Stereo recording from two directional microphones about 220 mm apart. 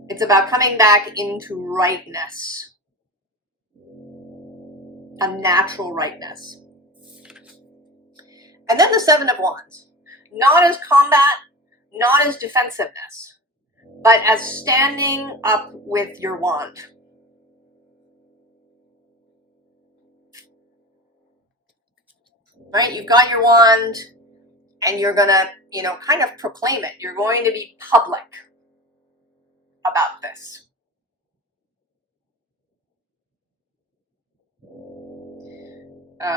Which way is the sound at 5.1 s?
15° right (ahead or behind).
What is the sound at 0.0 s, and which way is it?
Speech, 15° right (ahead or behind).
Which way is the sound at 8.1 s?
15° right (ahead or behind).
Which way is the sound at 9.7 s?
10° right (ahead or behind).